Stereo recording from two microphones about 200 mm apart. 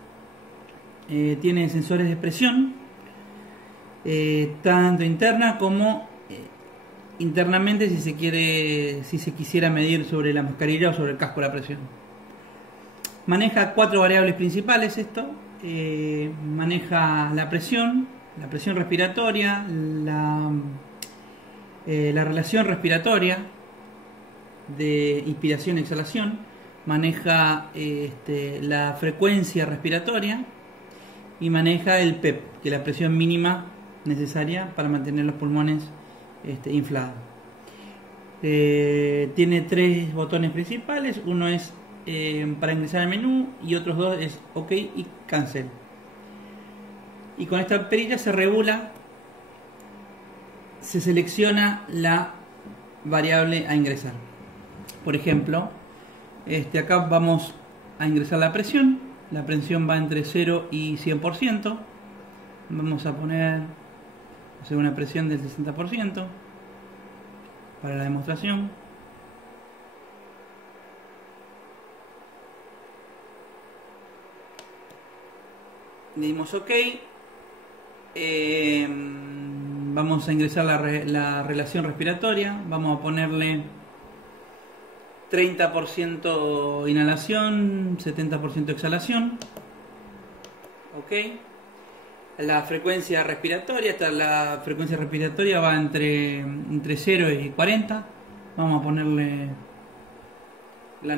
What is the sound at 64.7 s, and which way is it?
Speech, 45° right (ahead or behind).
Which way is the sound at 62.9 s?
45° right (ahead or behind).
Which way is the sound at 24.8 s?
40° right (ahead or behind).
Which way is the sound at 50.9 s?
40° right (ahead or behind).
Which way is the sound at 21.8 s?
40° right (ahead or behind).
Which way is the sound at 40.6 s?
40° right (ahead or behind).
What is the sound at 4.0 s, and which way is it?
Speech, 40° right (ahead or behind).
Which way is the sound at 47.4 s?
40° right (ahead or behind).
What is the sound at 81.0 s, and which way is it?
Speech, 45° right (ahead or behind).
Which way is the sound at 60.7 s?
45° right (ahead or behind).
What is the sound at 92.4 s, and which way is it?
Speech, 40° right (ahead or behind).